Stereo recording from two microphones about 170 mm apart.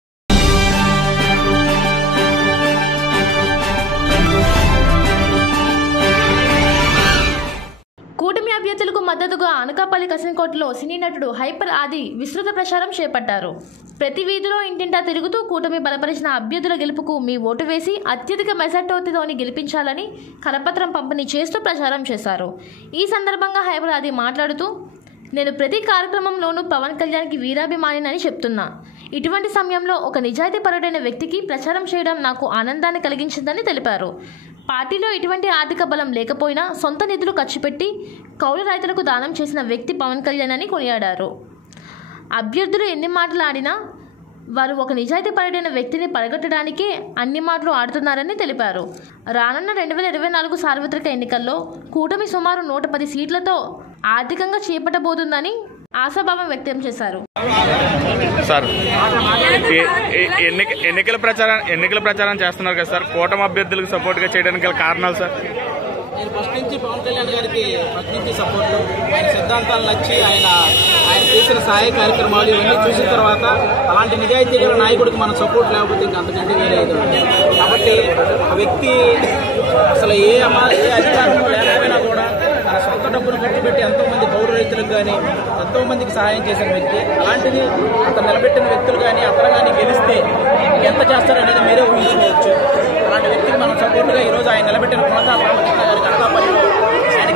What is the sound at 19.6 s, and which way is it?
A woman's voice, 50° left (ahead or behind).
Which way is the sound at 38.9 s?
60° left (ahead or behind).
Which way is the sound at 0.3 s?
Centre (ahead or behind).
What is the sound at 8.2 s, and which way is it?
A woman's voice, 40° left (ahead or behind).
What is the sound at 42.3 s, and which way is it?
A woman's voice, 65° left (ahead or behind).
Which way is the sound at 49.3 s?
55° left (ahead or behind).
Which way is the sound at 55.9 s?
45° left (ahead or behind).